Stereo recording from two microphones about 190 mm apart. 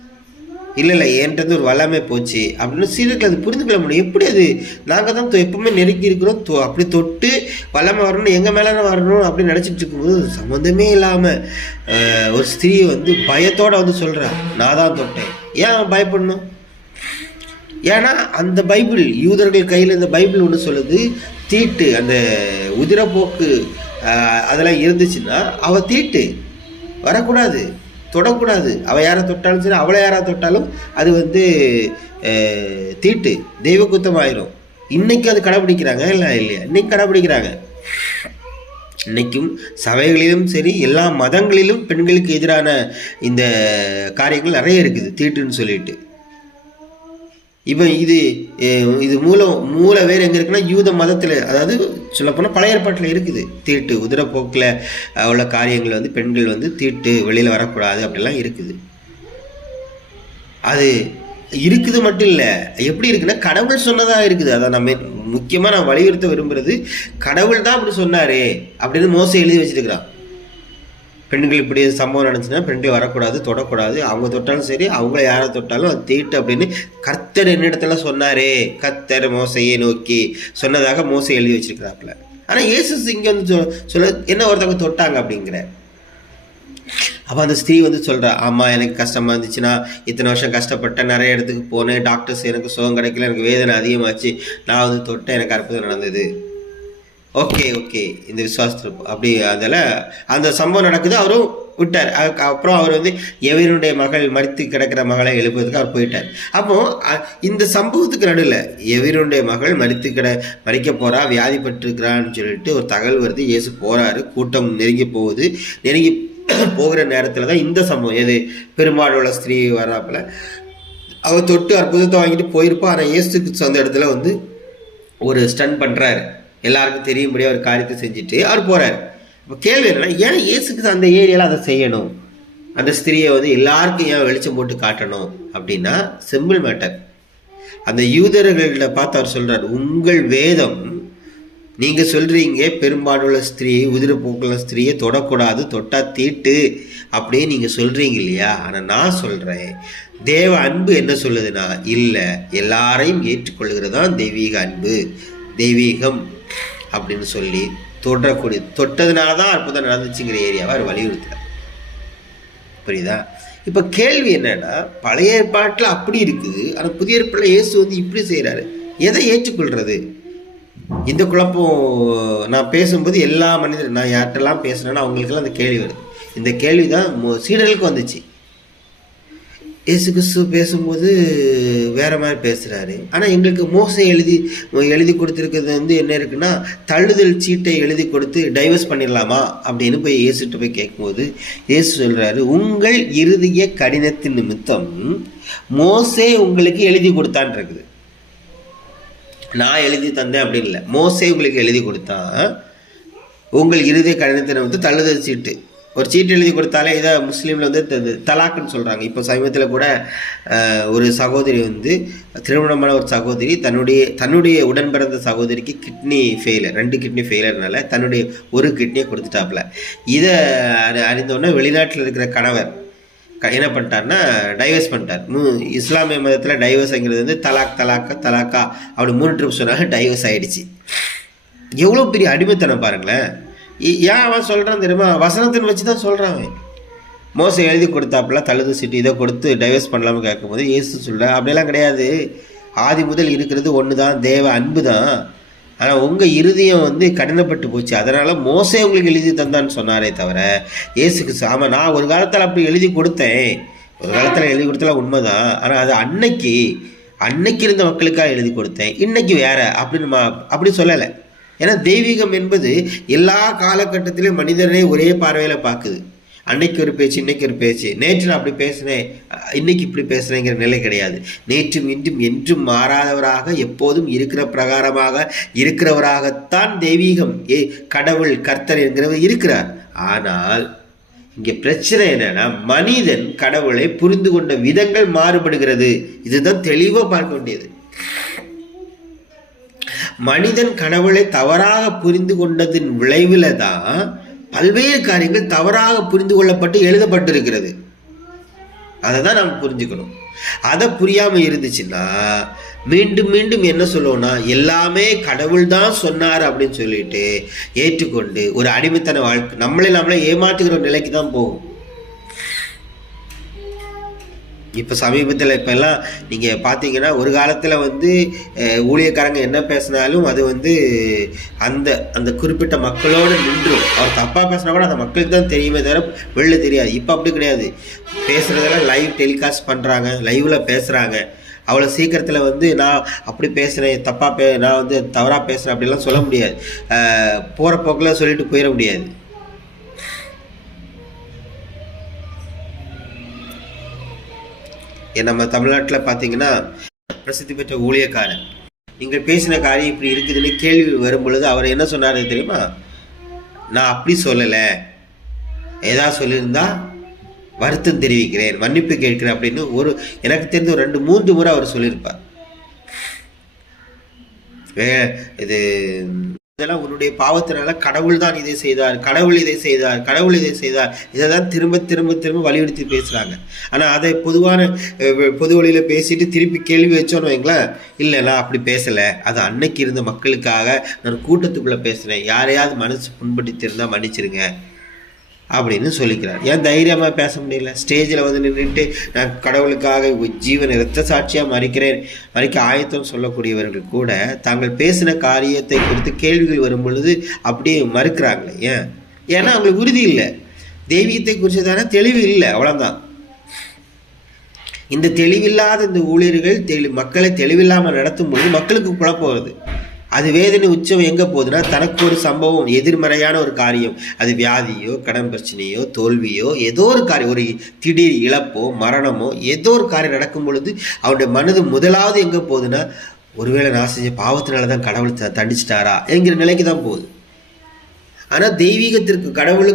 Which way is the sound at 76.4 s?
45° left (ahead or behind).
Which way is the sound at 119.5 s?
50° left (ahead or behind).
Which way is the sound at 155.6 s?
50° left (ahead or behind).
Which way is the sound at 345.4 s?
45° left (ahead or behind).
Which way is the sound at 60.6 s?
45° left (ahead or behind).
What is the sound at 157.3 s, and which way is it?
A man's voice, 50° left (ahead or behind).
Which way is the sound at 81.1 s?
50° left (ahead or behind).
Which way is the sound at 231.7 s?
45° left (ahead or behind).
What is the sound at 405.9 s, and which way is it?
A man's voice, 45° left (ahead or behind).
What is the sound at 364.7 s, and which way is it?
A man's voice, 50° left (ahead or behind).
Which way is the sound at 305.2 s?
50° left (ahead or behind).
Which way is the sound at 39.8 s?
45° left (ahead or behind).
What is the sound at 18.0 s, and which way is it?
A man's voice, 45° left (ahead or behind).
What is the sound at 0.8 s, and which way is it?
A man's voice, 50° left (ahead or behind).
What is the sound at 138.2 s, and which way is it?
A man's voice, 50° left (ahead or behind).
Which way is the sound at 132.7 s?
50° left (ahead or behind).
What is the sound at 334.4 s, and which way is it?
A man's voice, 45° left (ahead or behind).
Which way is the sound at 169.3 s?
45° left (ahead or behind).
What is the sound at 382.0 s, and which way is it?
Speech, 45° left (ahead or behind).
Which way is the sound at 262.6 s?
50° left (ahead or behind).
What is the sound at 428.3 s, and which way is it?
A man's voice, 50° left (ahead or behind).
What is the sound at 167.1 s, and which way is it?
Speech, 55° left (ahead or behind).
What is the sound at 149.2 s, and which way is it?
A man's voice, 50° left (ahead or behind).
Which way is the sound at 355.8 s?
50° left (ahead or behind).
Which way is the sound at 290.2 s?
50° left (ahead or behind).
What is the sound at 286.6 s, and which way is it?
A man's voice, 55° left (ahead or behind).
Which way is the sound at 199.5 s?
45° left (ahead or behind).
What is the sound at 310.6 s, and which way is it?
A man's voice, 45° left (ahead or behind).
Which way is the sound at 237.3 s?
45° left (ahead or behind).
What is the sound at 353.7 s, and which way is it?
A man's voice, 45° left (ahead or behind).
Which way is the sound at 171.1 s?
50° left (ahead or behind).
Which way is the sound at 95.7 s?
50° left (ahead or behind).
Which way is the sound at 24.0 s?
45° left (ahead or behind).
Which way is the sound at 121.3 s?
55° left (ahead or behind).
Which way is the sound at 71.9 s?
50° left (ahead or behind).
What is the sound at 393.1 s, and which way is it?
Speech, 45° left (ahead or behind).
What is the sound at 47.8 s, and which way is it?
A man's voice, 45° left (ahead or behind).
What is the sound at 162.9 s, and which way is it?
A man's voice, 45° left (ahead or behind).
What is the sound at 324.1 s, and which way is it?
A man's voice, 50° left (ahead or behind).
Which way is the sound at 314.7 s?
45° left (ahead or behind).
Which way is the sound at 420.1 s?
45° left (ahead or behind).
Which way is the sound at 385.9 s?
45° left (ahead or behind).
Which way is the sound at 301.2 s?
50° left (ahead or behind).